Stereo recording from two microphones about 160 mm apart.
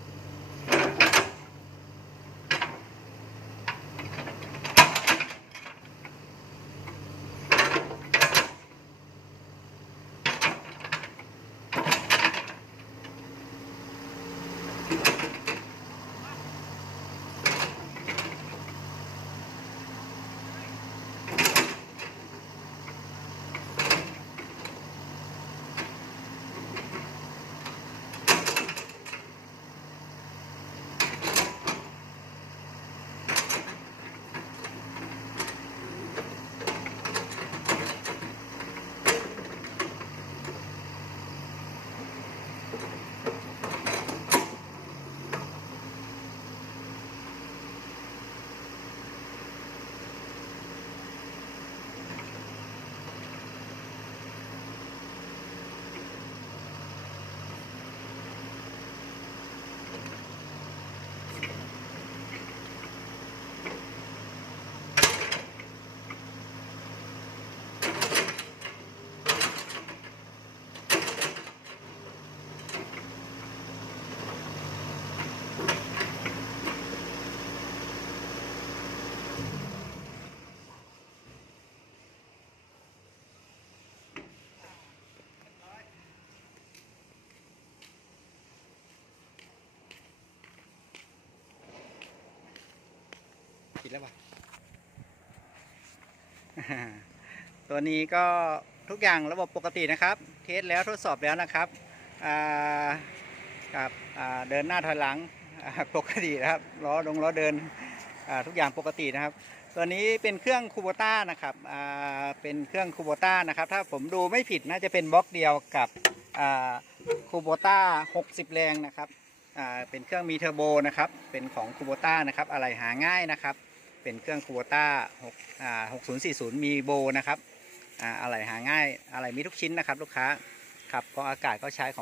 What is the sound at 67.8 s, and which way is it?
Drawer open or close, 5° right (ahead or behind).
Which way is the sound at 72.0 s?
20° left (ahead or behind).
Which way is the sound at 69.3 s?
10° right (ahead or behind).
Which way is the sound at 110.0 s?
Centre (ahead or behind).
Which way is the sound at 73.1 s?
20° left (ahead or behind).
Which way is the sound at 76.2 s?
10° left (ahead or behind).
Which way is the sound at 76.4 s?
25° left (ahead or behind).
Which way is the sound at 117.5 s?
25° left (ahead or behind).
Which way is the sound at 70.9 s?
10° right (ahead or behind).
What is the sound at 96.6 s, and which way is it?
Speech, centre (ahead or behind).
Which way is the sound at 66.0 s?
20° left (ahead or behind).